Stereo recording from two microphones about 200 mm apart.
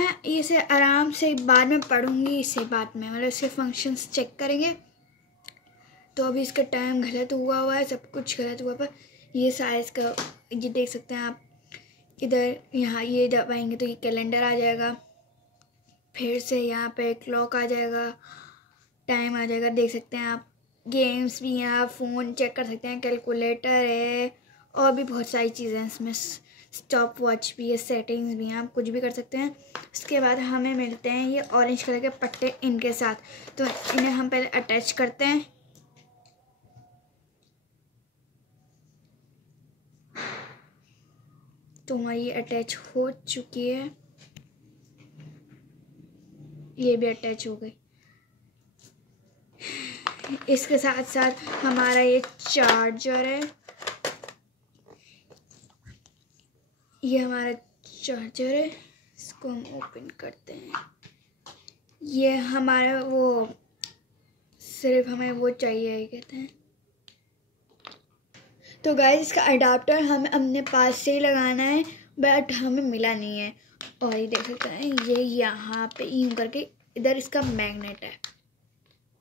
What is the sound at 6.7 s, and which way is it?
A woman's voice, 50° left (ahead or behind).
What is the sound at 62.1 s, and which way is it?
Speech, 45° left (ahead or behind).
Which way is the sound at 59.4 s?
45° left (ahead or behind).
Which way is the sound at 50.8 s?
45° left (ahead or behind).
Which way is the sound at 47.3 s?
50° left (ahead or behind).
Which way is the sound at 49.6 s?
50° left (ahead or behind).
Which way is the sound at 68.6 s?
30° left (ahead or behind).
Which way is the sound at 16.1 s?
45° left (ahead or behind).